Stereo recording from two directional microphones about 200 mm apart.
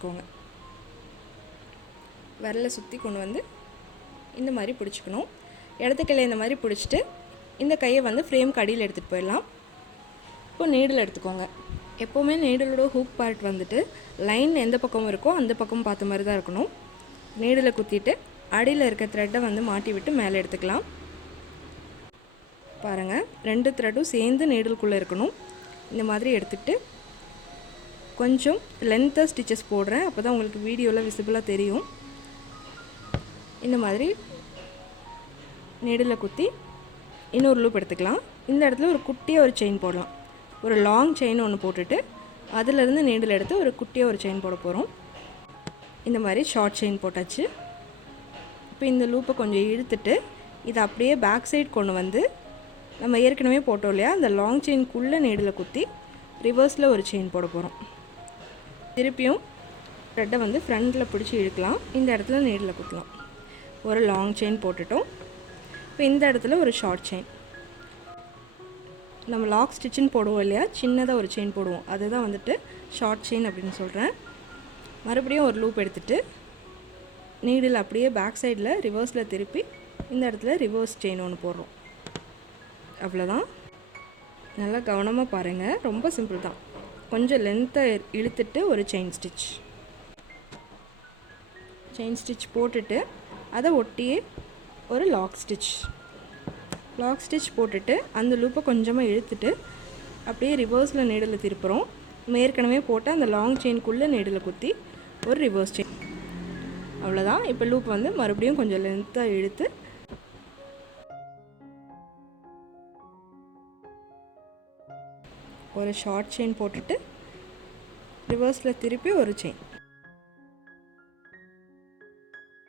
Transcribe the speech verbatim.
கோங்க விரலை சுற்றி கொண்டு வந்து இந்த மாதிரி பிடிச்சிக்கணும். இடது கையில் இந்த மாதிரி பிடிச்சிட்டு இந்த கையை வந்து ஃப்ரேம் கடியில் எடுத்துகிட்டு போயிடலாம். இப்போ நீடில் எடுத்துக்கோங்க. எப்போவுமே நீடலோட ஹூக் பார்ட் வந்துட்டு லைன் எந்த பக்கம் இருக்கோ அந்த பக்கம் பார்த்த மாதிரி தான் இருக்கணும். நீடில் குத்திட்டு அடியில் இருக்க த்ரெட்டை வந்து மாட்டி விட்டு மேலே எடுத்துக்கலாம். பாருங்கள், ரெண்டு த்ரெட்டும் சேர்ந்து நீடலுக்குள்ளே இருக்கணும். இந்த மாதிரி எடுத்துகிட்டு கொஞ்சம் லென்த்தாக ஸ்டிச்சஸ் போடுறேன், அப்போ தான் உங்களுக்கு வீடியோவில் விசிபிளாக தெரியும். இந்த மாதிரி நீடில் குத்தி இன்னொரு லூப் எடுத்துக்கலாம். இந்த இடத்துல ஒரு குட்டியாக ஒரு செயின் போடலாம். ஒரு லாங் செயின் ஒன்று போட்டுட்டு அதிலேருந்து நீடில் எடுத்து ஒரு குட்டியாக ஒரு செயின் போட போகிறோம். இந்த மாதிரி ஷார்ட் செயின் போட்டாச்சு. இப்போ இந்த லூப்பை கொஞ்சம் இழுத்துட்டு இதை அப்படியே பேக் சைடு கொண்டு வந்து நம்ம ஏற்கனவே போட்டோம் இல்லையா, அந்த லாங் செயின்குள்ளே நீடில் குத்தி ரிவர்ஸில் ஒரு செயின் போட போகிறோம். திருப்பியும் த்ரெட்டை வந்து ஃப்ரண்டில் பிடிச்சி இழுக்கலாம். இந்த இடத்துல நீடில் குத்தலாம். ஒரு லாங் செயின் போட்டுட்டோம். இப்போ இந்த இடத்துல ஒரு ஷார்ட் செயின், நம்ம லாக் ஸ்டிச்சின்னு போடுவோம் இல்லையா, சின்னதாக ஒரு செயின் போடுவோம், அதுதான் வந்துட்டு ஷார்ட் செயின் அப்படின்னு சொல்கிறேன். மறுபடியும் ஒரு லூப் எடுத்துகிட்டு நீடில் அப்படியே பேக் சைடில் ரிவர்ஸில் திருப்பி இந்த இடத்துல ரிவர்ஸ் செயின் ஒன்று போடுறோம். அவ்வளோதான். நல்லா கவனமாக பாருங்கள், ரொம்ப சிம்பிள் தான். கொஞ்சம் லென்த்தை இழுத்துட்டு ஒரு செயின் ஸ்டிச் செயின் ஸ்டிச் போட்டுட்டு அதை ஒட்டியே ஒரு லாக் ஸ்டிச் லாக் ஸ்டிச் போட்டுட்டு அந்த லூப்பை கொஞ்சமாக இழுத்துட்டு அப்படியே ரிவர்ஸில் நீடில் திருப்புறோம். ஏற்கனவே போட்டு அந்த லாங் செயின்குள்ளே நீடில் குத்தி ஒரு ரிவர்ஸ் செயின். அவ்வளோதான். இப்போ லூப் வந்து மறுபடியும் கொஞ்சம் லென்த்தாக இழுத்து ஒரு ஷார்ட் செயின் போட்டுட்டு ரிவர்ஸில் திருப்பி ஒரு செயின்.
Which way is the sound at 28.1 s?
40° left (ahead or behind).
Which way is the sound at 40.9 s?
35° left (ahead or behind).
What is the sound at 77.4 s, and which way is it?
Speech, 40° right (ahead or behind).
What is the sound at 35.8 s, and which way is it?
Speech, 35° left (ahead or behind).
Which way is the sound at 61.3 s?
35° left (ahead or behind).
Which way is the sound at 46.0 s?
35° left (ahead or behind).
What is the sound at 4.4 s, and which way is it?
A woman's voice, 40° left (ahead or behind).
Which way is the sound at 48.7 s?
35° left (ahead or behind).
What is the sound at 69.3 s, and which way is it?
Speech, 35° right (ahead or behind).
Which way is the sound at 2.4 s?
40° left (ahead or behind).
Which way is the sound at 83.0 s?
40° right (ahead or behind).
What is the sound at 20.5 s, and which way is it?
Speech, 40° left (ahead or behind).